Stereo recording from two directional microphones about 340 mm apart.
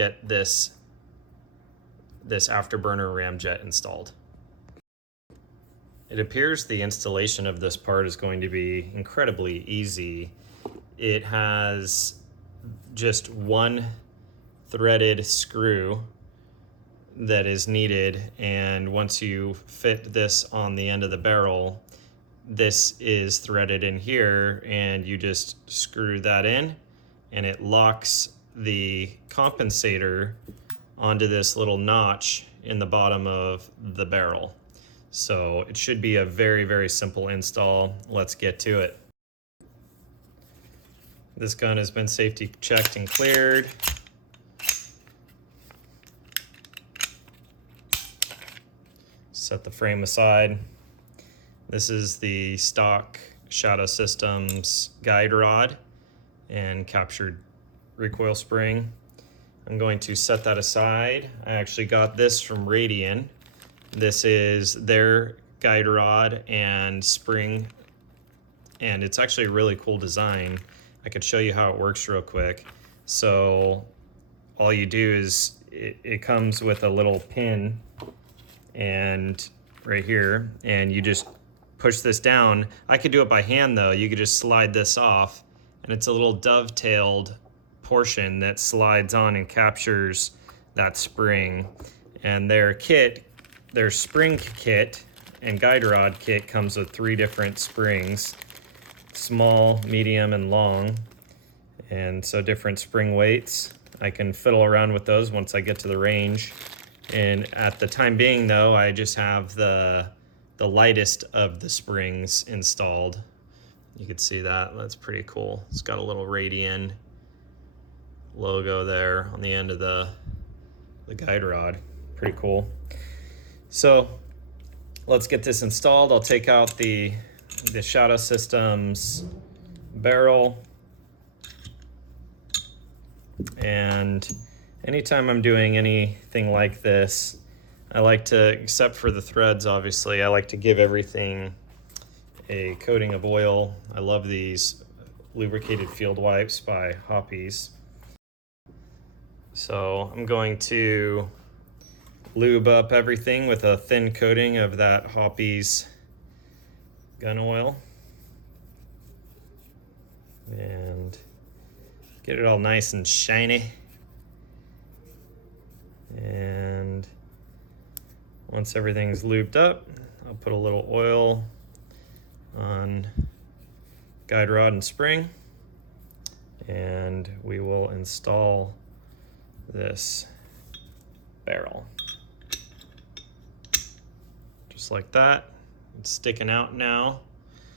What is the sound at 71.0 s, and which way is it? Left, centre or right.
Speech, right.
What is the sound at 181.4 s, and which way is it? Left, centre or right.
Speech, right.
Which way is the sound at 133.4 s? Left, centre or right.
Right.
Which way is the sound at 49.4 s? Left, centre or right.
Right.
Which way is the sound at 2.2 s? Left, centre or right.
Centre.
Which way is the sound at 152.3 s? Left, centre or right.
Right.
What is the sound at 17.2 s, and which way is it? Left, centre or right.
Speech, centre.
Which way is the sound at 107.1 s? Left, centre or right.
Right.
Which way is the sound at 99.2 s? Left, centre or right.
Right.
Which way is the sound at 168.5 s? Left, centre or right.
Right.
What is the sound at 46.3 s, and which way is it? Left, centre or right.
Scissors, centre.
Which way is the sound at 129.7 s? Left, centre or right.
Right.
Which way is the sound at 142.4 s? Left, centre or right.
Right.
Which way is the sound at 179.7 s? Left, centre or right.
Right.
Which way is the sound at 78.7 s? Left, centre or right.
Right.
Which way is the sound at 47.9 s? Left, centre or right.
Centre.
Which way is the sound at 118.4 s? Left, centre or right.
Centre.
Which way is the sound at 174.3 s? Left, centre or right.
Right.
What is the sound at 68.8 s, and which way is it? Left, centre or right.
Speech, right.